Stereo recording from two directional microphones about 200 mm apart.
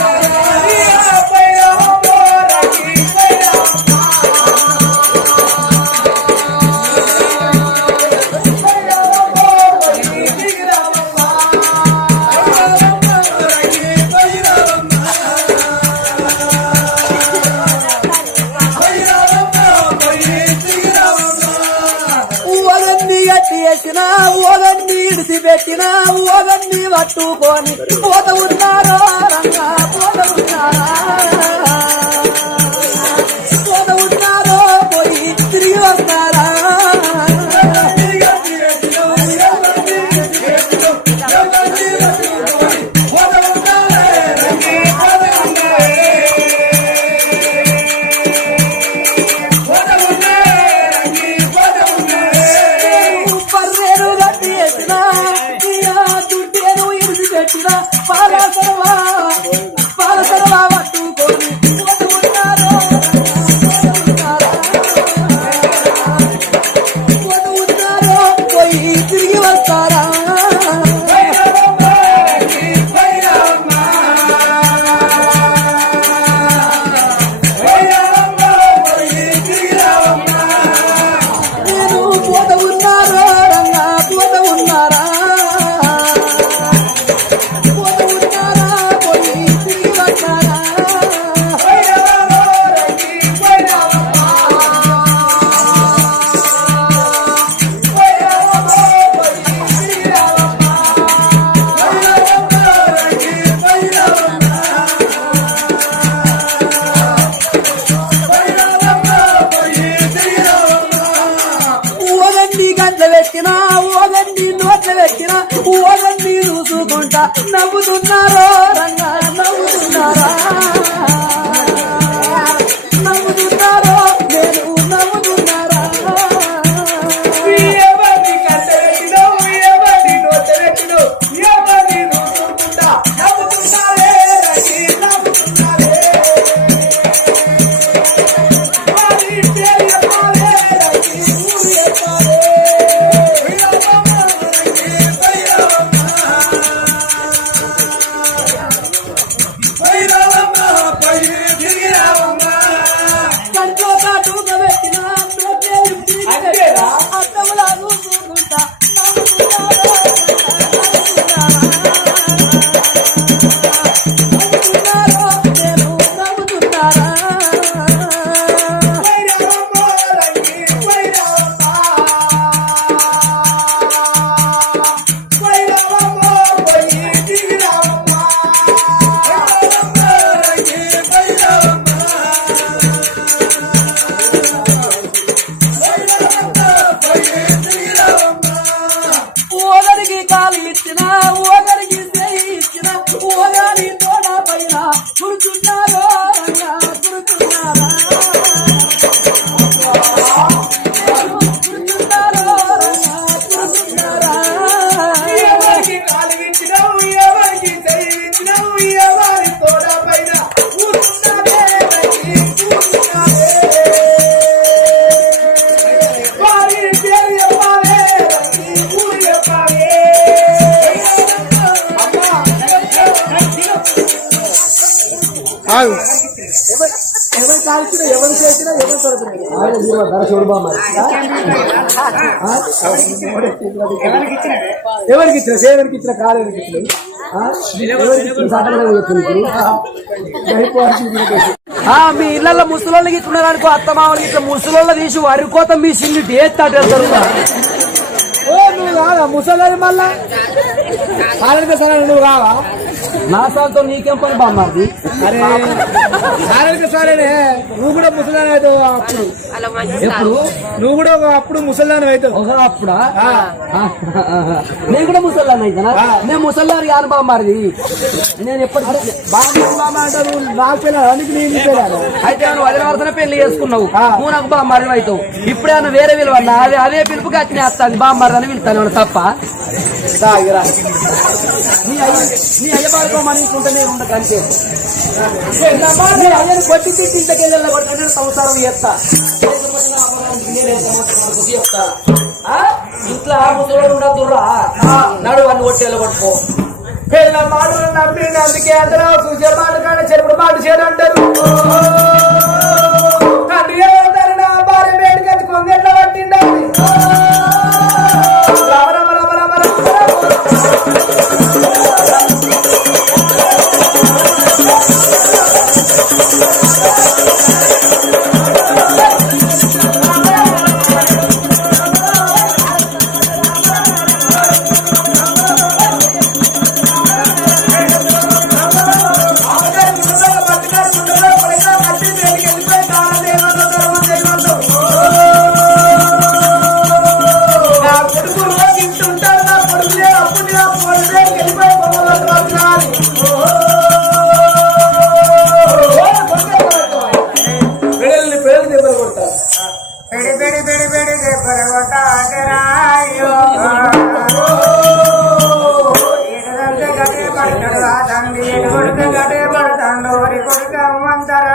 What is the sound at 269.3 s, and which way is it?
A man's voice, 20° right (ahead or behind).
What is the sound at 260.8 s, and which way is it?
A man's voice, 60° right (ahead or behind).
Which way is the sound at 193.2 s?
55° right (ahead or behind).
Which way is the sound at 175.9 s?
55° right (ahead or behind).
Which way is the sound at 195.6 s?
55° right (ahead or behind).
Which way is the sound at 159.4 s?
55° right (ahead or behind).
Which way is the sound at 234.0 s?
50° right (ahead or behind).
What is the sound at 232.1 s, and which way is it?
Speech, 50° right (ahead or behind).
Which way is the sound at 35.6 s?
15° right (ahead or behind).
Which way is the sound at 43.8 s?
55° right (ahead or behind).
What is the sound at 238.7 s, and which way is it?
A woman's voice, centre (ahead or behind).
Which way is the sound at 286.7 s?
15° right (ahead or behind).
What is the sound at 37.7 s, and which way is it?
Music, 55° right (ahead or behind).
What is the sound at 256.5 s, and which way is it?
A man's voice, 55° right (ahead or behind).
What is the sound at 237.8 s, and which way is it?
A man's voice, 55° left (ahead or behind).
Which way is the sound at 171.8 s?
55° right (ahead or behind).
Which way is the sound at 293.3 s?
Centre (ahead or behind).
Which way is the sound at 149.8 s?
55° right (ahead or behind).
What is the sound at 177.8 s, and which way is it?
Music, 55° right (ahead or behind).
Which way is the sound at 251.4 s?
25° right (ahead or behind).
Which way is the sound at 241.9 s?
10° right (ahead or behind).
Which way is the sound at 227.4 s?
10° right (ahead or behind).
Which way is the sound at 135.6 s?
55° right (ahead or behind).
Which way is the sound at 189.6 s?
10° right (ahead or behind).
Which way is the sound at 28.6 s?
15° right (ahead or behind).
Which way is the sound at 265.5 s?
25° right (ahead or behind).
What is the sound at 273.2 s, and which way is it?
Speech, centre (ahead or behind).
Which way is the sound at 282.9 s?
10° right (ahead or behind).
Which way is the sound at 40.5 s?
55° right (ahead or behind).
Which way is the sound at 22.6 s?
15° right (ahead or behind).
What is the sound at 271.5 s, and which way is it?
Speech, 35° right (ahead or behind).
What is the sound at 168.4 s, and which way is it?
Music, 55° right (ahead or behind).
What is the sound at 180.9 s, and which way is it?
Music, 55° right (ahead or behind).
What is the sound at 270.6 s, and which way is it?
Speech, 15° right (ahead or behind).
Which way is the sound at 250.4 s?
50° left (ahead or behind).